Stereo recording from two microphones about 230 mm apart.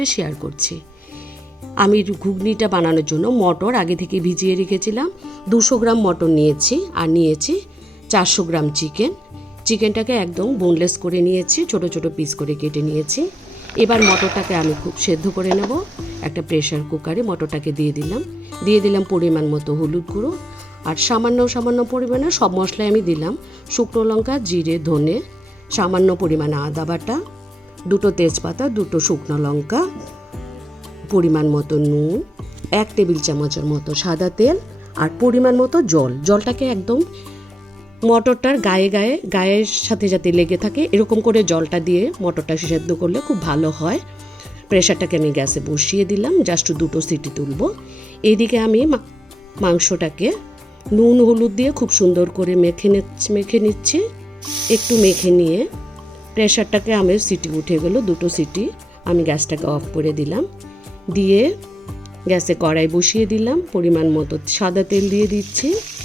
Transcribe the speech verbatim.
Share করছি। আমি ঘুগনিটা বানানোর জন্য মটর আগে থেকে ভিজিয়ে রেখেছিলাম। দুশো গ্রাম মটর নিয়েছি আর নিয়েছি চারশো গ্রাম চিকেন। চিকেনটাকে একদম বোনলেস করে নিয়েছি, ছোট ছোট পিস করে কেটে নিয়েছি। এবার মটরটাকে আমি খুব সেদ্ধ করে নেব। একটা প্রেশার কুকারে মটরটাকে দিয়ে দিলাম, দিয়ে দিলাম পরিমাণ মতো হলুদ গুঁড়ো আর সামান্য সামান্য পরিমাণে সব মশলাই আমি দিলাম। শুকনো লঙ্কা, জিরে, ধনে, সামান্য পরিমাণে আদা বাটা, দুটো তেজপাতা, দুটো শুকনো লঙ্কা, পরিমাণ মতো নুন, এক টেবিল চামচের মতো সাদা তেল আর পরিমাণ মতো জল। জলটাকে একদম মটরটার গায়ে গায়ে গায়ের সাথে যাতে লেগে থাকে এরকম করে জলটা দিয়ে মটরটা সেদ্ধ করলে খুব ভালো হয়। প্রেশারটাকে আমি গ্যাসে বসিয়ে দিলাম, জাস্ট দুটো সিটি তুলব। এইদিকে আমি মাংসটাকে নুন হলুদ দিয়ে খুব সুন্দর করে মেখে মেখে নিচ্ছি। একটু মেখে নিয়ে প্রেশারটাকে আমি সিটি উঠে গেল, দুটো সিটি আমি গ্যাসটাকে অফ করে দিলাম। দিয়ে গ্যাসে কড়াই বসিয়ে দিলাম, পরিমাণ মতো সাদা তেল দিয়ে দিচ্ছি।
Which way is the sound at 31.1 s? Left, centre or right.
Centre.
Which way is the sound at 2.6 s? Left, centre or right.
Centre.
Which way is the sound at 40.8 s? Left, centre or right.
Centre.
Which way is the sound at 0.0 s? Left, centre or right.
Centre.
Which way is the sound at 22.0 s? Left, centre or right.
Centre.